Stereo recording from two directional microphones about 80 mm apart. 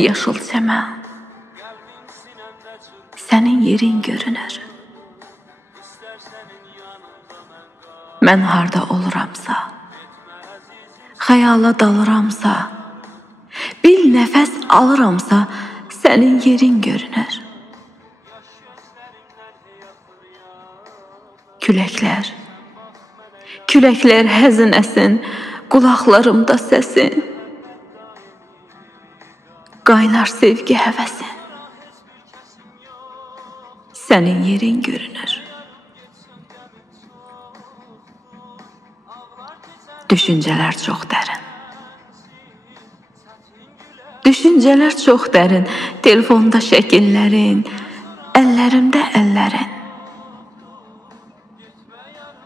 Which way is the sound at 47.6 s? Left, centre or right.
Centre.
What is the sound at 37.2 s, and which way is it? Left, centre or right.
Music, right.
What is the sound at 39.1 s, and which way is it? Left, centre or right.
Music, right.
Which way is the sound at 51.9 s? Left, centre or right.
Right.